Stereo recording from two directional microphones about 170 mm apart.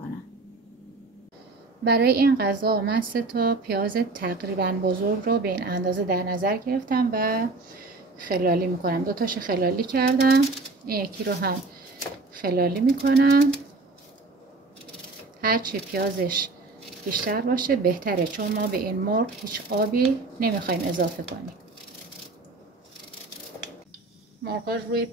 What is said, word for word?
کنم. برای این غذا من سه تا پیاز تقریبا بزرگ رو به این اندازه در نظر گرفتم و خلالی میکنم. دو تاش خلالی کردم، این یکی رو هم خلالی میکنم. هرچی پیازش بیشتر باشه بهتره، چون ما به این مرغ هیچ آبی نمیخوایم اضافه کنیم. مرغ روی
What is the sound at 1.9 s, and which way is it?
A woman's voice, 65° right (ahead or behind).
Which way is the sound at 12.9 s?
65° right (ahead or behind).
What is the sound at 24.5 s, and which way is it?
Speech, 60° right (ahead or behind).